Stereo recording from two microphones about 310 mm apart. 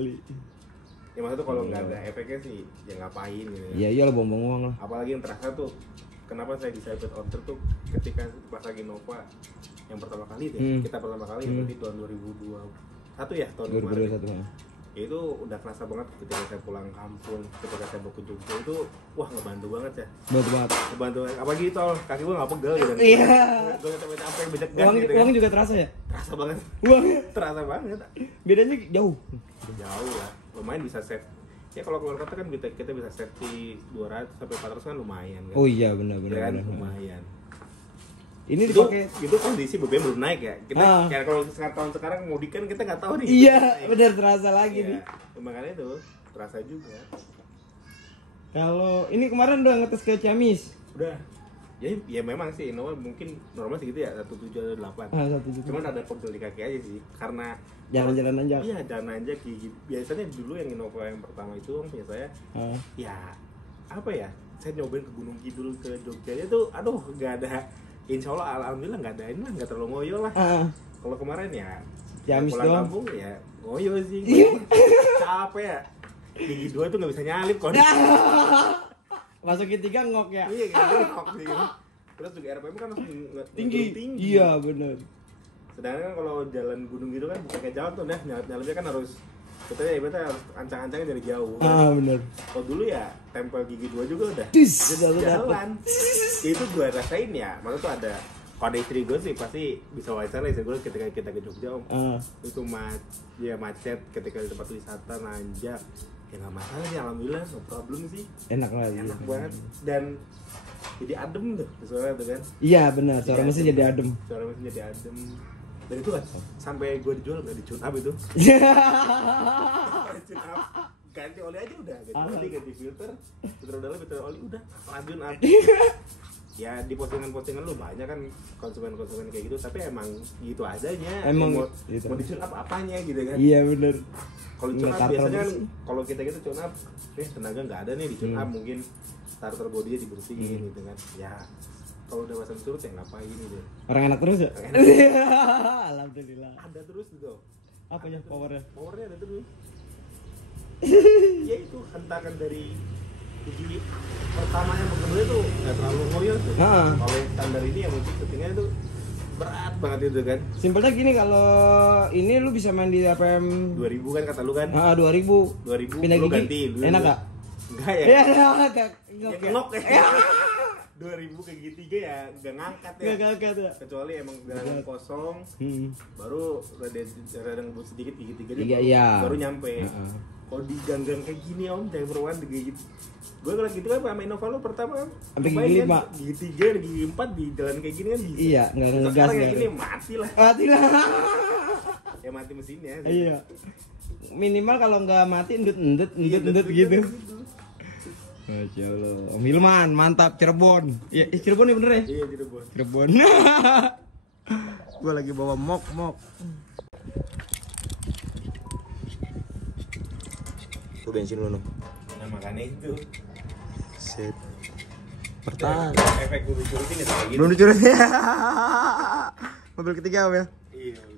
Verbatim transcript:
Ya maksudnya tuh kalau nggak ada efeknya sih ya ngapain gitu ya. Iya iyalah buang-buang uang lah. Apalagi yang terasa tuh kenapa saya di Cyber Order tuh ketika pas lagi Nova yang pertama kali deh hmm. kita pertama kali hmm. berarti tahun dua ribu dua puluh satu ya tahun dua ribu dua puluh satu ya. Ya itu udah kerasa banget ketika saya pulang kampung, ketika saya mau ke Jogja itu wah ngebantu banget ya. Bantu banget. Ngebantu apalagi tol kaki gua nggak pegel gitu. Iya. Gua capek-capek sampai becek gas uang, gitu. Uang kan. Juga terasa ya? Terasa banget. Uangnya terasa banget. Bedanya jauh. Jauh lah. Lumayan bisa save. Ya kalau keluar kota kan kita bisa save di dua ratus sampai empat ratus kan lumayan kan. Oh iya benar benar. Kan lumayan. Ini itu, dipakai itu kondisi B B M belum naik ya. Kita ah. kayak kalau sekarang tahun sekarang mudik kan kita nggak tahu nih. Iya, benar terasa lagi iya. nih. Makanya itu terasa juga. Kalau ini kemarin udah ngetes ke Ciamis. Udah. Ya, ya memang sih Innova mungkin normal segitu ya satu tujuh atau delapan. Ah, satu tujuh. Cuman ada pegel di kaki aja sih karena jalan-jalan aja. Iya, jalan aja gitu. Biasanya dulu yang Innova yang pertama itu punya saya. Ah. Ya apa ya? Saya nyobain ke Gunung Kidul ke Jogja itu aduh nggak ada. Insya Allah alhamdulillah nggak ada ini lah, nggak terlalu ngoyo lah. Uh, Kalau kemarin ya, Ciamis pulang kampung ya ngoyo sih. Capek ya. Gigi dua tuh nggak bisa nyalip kok. Masukin tiga ngok ya. Iya gitu ngok sih. Terus juga R P M kan langsung tinggi. tinggi. Iya benar. Sedangkan kalau jalan gunung gitu kan bukan kayak jalan tuh dah nyalip-nyalipnya kan harus kita ya ibaratnya harus ancang-ancangnya dari jauh. Ah kan? Benar. Kalau dulu ya tempel gigi dua juga udah. Sudah jalan. Itu gue rasain ya, maksudnya tuh ada pada istri gue sih pasti bisa wajar lah istri gue ketika kita ke Jogja om. Uh. Itu macet, ya macet ketika di tempat wisata nanjak. Ya nggak masalah sih, alhamdulillah no problem sih. Enak banget. Enak banget dan jadi adem tuh suara tuh kan. Iya benar, suara mesin jadi adem. Suara mesin jadi adem. Dan itu kan sampai gue dijual nggak di tune up itu. Tune up. Ganti oli aja udah, ganti oli, ganti filter, filter udah filter oli udah, lanjut aja. Ya di postingan-postingan lu banyak kan konsumen-konsumen kayak gitu, tapi emang gitu adanya. Emang mau, gitu. Mau dicun up apanya gitu kan? Iya bener. Kalau dicun up biasanya kan kalau kita gitu cun up, eh tenaga nggak ada nih dicun up, hmm. mungkin starter bodinya dibersihin hmm. gitu kan? Ya kalau udah pasang surut ya ngapain gitu? Orang enak terus ya? Enak. Alhamdulillah. Ada terus gitu. Apa ya powernya? Powernya ada terus. Ya itu hentakan dari jadi pertamanya pengendara tuh nggak terlalu ngoyo tuh. Nah. Kalau standar ini yang mungkin settingnya itu berat banget itu kan. Simpelnya gini, kalau ini lu bisa main di R P M dua ribu kan kata lu kan? Ah dua ribu. dua ribu lu ganti. Dulu enak enggak? Enggak ya? Iya enggak. Ya ngok ya. dua ribu ke G tiga ya enggak ngangkat ya. Enggak ngangkat ya. Kecuali emang jalan kosong. Hmm. Baru rada rada ngebut sedikit G tiga dia baru, iya. baru nyampe. Uh-huh. Kalau di gang-gang kayak gini om, driver one di gitu. Gue kalau gitu kan sama Innova lo pertama kan sampai gigi lima, gigi tiga, gigi empat di jalan kayak gini kan bisa. Iya, nggak ngegas kayak gini mati lah. Mati lah. Ya mati mesinnya. Sih. Iya. Minimal kalau nggak mati endut endut endut endut gitu. Masya Allah. Om Hilman mantap, Cirebon. Iya, eh, Cirebon ya bener ya? Iya Cirebon. Cirebon. Gue lagi bawa mok mok. Tuh bensin lu noh. Nah makanya itu. Set. Pertama. Efek belum dicurutin ya kayak gini. Belum dicurutin. Mobil ketiga om ya? Iya.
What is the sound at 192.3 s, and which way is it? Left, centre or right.
Speech, centre.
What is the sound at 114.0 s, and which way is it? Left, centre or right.
A man's voice, centre.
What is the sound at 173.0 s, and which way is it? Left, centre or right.
Speech, left.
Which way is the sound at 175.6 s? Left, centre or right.
Left.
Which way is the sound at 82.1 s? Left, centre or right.
Centre.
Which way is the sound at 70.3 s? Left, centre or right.
Centre.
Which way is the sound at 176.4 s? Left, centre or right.
Centre.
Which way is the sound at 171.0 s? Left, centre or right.
Centre.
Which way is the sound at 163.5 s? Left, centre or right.
Centre.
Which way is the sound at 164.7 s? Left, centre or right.
Centre.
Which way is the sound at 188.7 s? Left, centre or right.
Left.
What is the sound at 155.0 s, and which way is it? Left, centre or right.
Vehicle, centre.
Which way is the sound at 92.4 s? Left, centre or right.
Centre.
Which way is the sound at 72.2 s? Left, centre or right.
Centre.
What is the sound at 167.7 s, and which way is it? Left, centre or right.
Speech, centre.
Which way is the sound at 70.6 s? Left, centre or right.
Centre.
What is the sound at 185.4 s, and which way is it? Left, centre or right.
A man's voice, left.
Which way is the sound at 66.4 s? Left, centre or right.
Centre.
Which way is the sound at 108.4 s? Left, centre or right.
Centre.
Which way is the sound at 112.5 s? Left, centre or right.
Centre.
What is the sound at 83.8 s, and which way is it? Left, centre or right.
A man's voice, centre.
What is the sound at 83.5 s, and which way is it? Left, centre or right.
A man's voice, centre.